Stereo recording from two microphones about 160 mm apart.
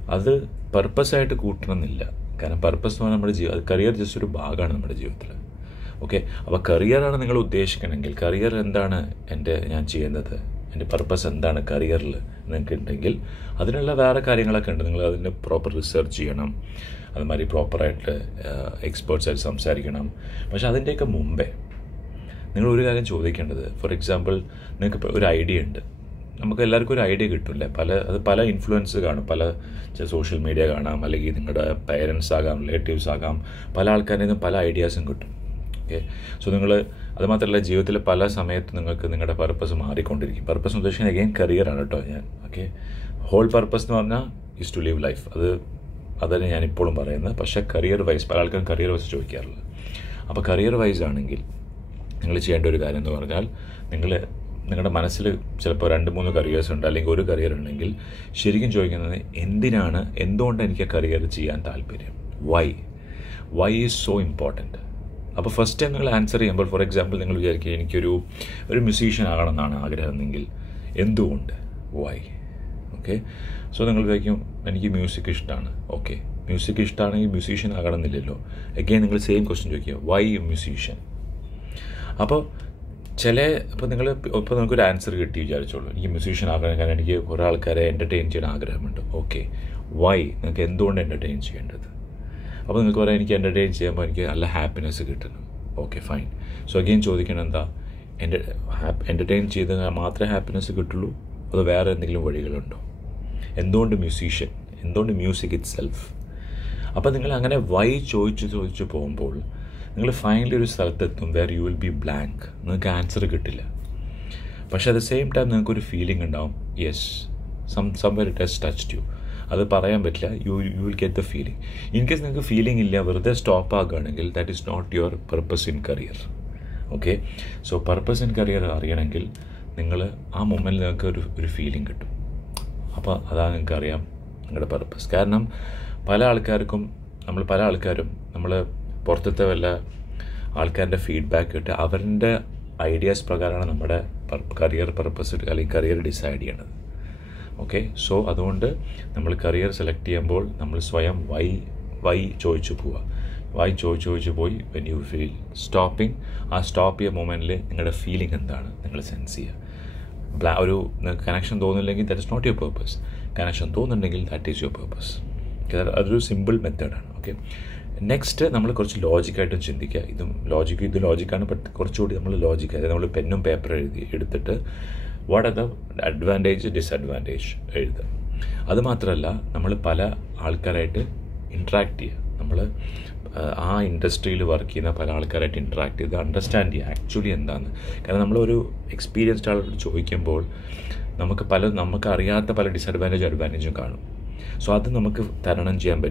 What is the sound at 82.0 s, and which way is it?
Speech, 5° left (ahead or behind).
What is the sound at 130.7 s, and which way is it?
Speech, 5° left (ahead or behind).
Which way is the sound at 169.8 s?
5° left (ahead or behind).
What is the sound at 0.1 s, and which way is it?
A man's voice, 5° left (ahead or behind).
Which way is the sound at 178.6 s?
5° left (ahead or behind).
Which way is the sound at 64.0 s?
10° left (ahead or behind).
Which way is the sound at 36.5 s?
5° left (ahead or behind).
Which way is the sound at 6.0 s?
5° left (ahead or behind).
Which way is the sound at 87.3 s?
10° left (ahead or behind).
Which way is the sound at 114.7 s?
5° left (ahead or behind).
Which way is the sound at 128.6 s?
15° left (ahead or behind).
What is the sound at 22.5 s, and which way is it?
Speech, 5° left (ahead or behind).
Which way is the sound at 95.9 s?
Centre (ahead or behind).